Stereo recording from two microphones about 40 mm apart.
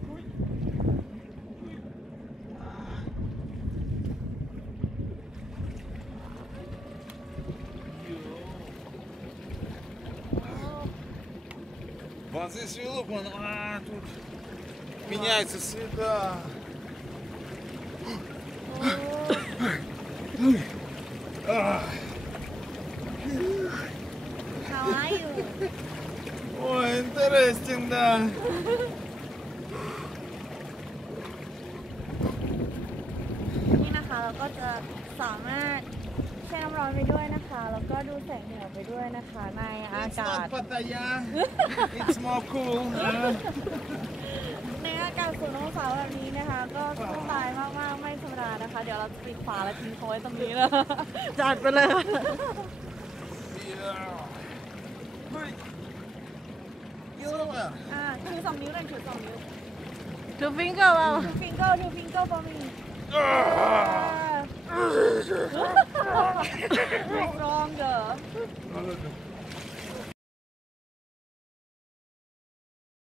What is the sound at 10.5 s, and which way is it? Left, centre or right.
Boat, centre.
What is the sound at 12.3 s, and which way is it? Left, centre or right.
Speech, centre.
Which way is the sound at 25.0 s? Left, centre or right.
Right.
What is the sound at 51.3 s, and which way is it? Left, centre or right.
Speech, centre.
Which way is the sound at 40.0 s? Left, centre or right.
Centre.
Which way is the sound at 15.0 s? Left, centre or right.
Centre.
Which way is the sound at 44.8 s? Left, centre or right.
Right.